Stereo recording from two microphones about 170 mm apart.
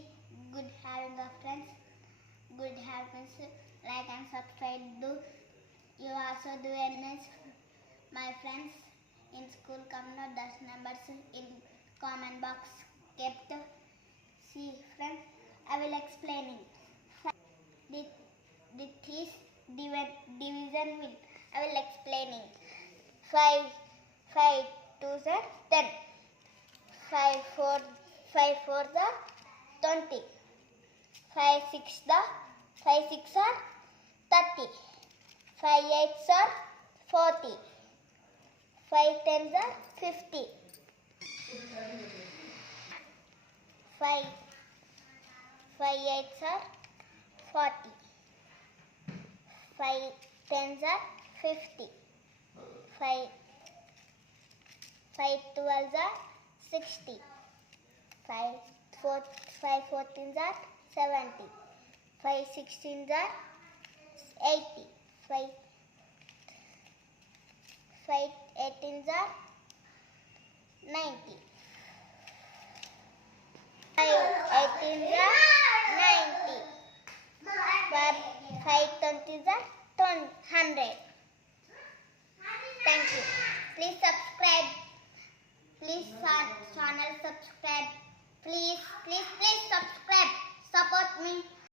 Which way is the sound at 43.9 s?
20° right (ahead or behind).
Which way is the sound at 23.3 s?
20° right (ahead or behind).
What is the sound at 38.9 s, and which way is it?
A child's voice, 25° right (ahead or behind).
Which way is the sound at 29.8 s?
25° right (ahead or behind).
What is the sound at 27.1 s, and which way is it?
A child's voice, 20° right (ahead or behind).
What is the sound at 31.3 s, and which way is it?
A child's voice, 25° right (ahead or behind).